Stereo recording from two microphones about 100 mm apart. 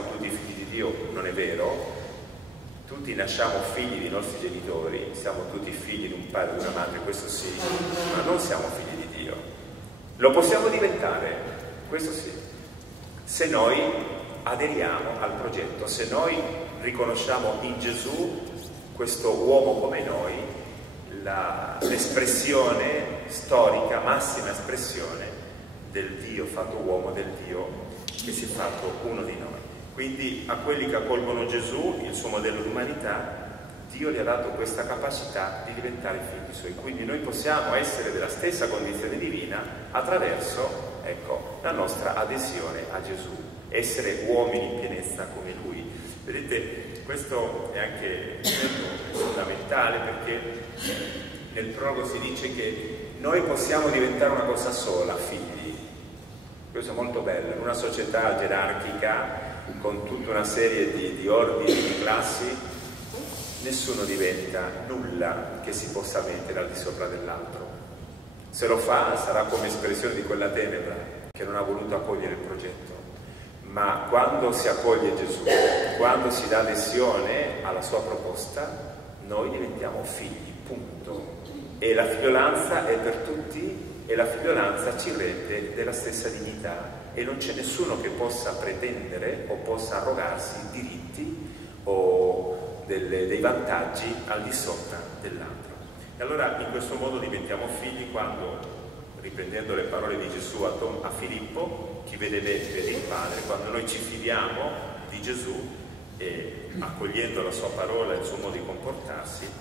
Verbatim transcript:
tutti figli di Dio, non è vero. Tutti nasciamo figli dei nostri genitori, siamo tutti figli di un padre e di una madre, questo sì, ma non siamo figli di Dio. Lo possiamo diventare, questo sì, se noi aderiamo al progetto, se noi riconosciamo in Gesù, questo uomo come noi, l'espressione storica, massima espressione del Dio fatto uomo, del Dio che si è fatto uno di noi. Quindi a quelli che accolgono Gesù, il suo modello di umanità, Dio gli ha dato questa capacità di diventare figli suoi. Quindi noi possiamo essere della stessa condizione divina attraverso, ecco, la nostra adesione a Gesù, essere uomini in pienezza come Lui. Vedete, questo è anche fondamentale, perché nel prologo si dice che noi possiamo diventare una cosa sola, figli. Questo è molto bello. In una società gerarchica, con tutta una serie di, di ordini, di classi, nessuno diventa nulla che si possa mettere al di sopra dell'altro. Se lo fa sarà come espressione di quella tenebra che non ha voluto accogliere il progetto. Ma quando si accoglie Gesù, quando si dà adesione alla sua proposta, noi diventiamo figli, punto. E la figliolanza è per tutti, e la figliolanza ci rende della stessa dignità, e non c'è nessuno che possa pretendere o possa arrogarsi diritti o delle, dei vantaggi al di sopra dell'altro. E allora in questo modo diventiamo figli quando, riprendendo le parole di Gesù a, Tom, a Filippo, chi vede me vede il Padre, quando noi ci fidiamo di Gesù e accogliendo la sua parola e il suo modo di comportarsi,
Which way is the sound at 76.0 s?
30° right (ahead or behind).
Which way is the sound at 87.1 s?
30° right (ahead or behind).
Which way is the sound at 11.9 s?
30° right (ahead or behind).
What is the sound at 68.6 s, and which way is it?
A man's voice, 30° right (ahead or behind).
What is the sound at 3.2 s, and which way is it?
A man's voice, 30° right (ahead or behind).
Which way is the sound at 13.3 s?
35° right (ahead or behind).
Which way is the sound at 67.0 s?
30° right (ahead or behind).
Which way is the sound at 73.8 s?
30° right (ahead or behind).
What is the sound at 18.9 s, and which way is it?
A man's voice, 30° right (ahead or behind).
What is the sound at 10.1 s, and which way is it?
A man's voice, 30° right (ahead or behind).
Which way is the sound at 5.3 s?
30° right (ahead or behind).